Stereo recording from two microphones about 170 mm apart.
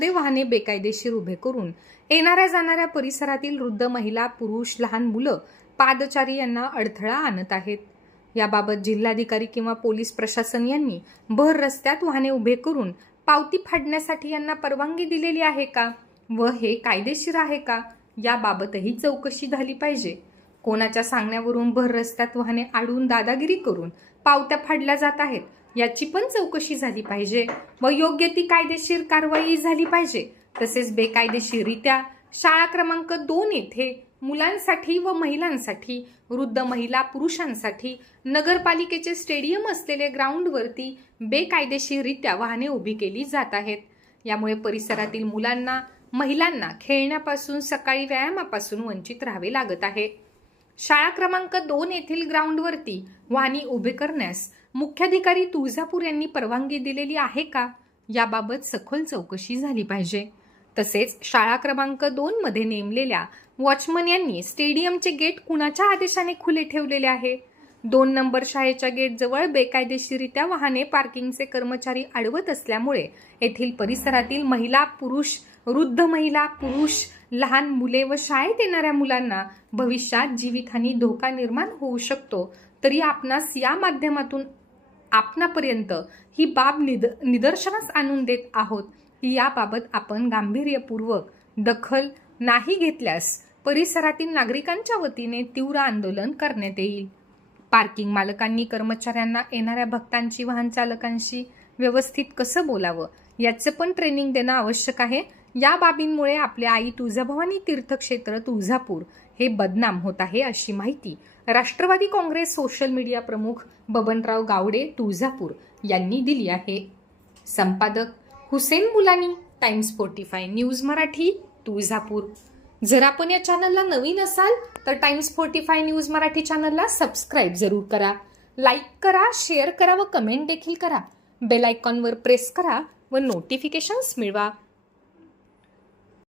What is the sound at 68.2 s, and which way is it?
A woman's voice, 10° left (ahead or behind).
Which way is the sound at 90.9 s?
10° left (ahead or behind).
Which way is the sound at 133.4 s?
Centre (ahead or behind).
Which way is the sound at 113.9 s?
20° left (ahead or behind).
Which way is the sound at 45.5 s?
5° left (ahead or behind).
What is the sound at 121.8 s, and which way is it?
A woman's voice, 10° left (ahead or behind).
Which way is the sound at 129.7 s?
35° right (ahead or behind).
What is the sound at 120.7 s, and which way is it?
A woman's voice, 5° left (ahead or behind).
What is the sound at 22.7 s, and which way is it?
A woman's voice, 15° left (ahead or behind).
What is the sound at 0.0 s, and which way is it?
A woman's voice, 20° left (ahead or behind).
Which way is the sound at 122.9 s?
45° right (ahead or behind).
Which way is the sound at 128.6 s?
15° right (ahead or behind).